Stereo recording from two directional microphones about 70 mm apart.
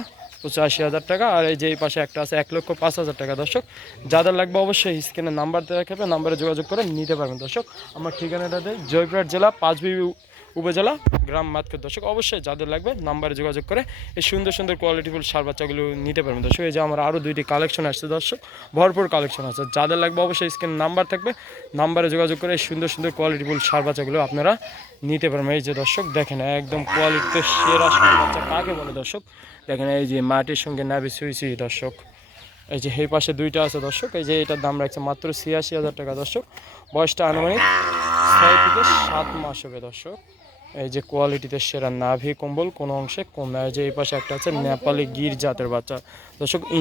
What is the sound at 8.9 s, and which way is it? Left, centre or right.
Speech, right.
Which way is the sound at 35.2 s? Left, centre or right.
Right.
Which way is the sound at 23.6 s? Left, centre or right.
Right.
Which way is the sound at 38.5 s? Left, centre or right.
Right.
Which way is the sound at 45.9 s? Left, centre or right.
Right.